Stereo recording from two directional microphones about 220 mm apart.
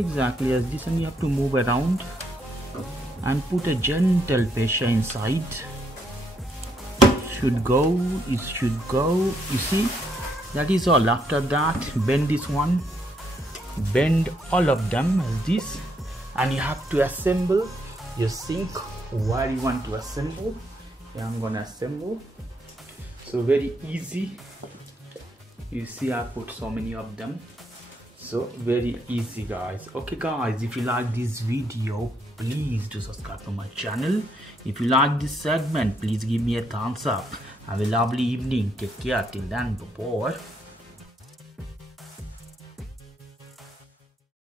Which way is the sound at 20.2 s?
15° right (ahead or behind).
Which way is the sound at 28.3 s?
5° right (ahead or behind).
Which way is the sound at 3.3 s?
10° right (ahead or behind).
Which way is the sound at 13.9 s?
5° left (ahead or behind).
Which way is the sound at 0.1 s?
5° right (ahead or behind).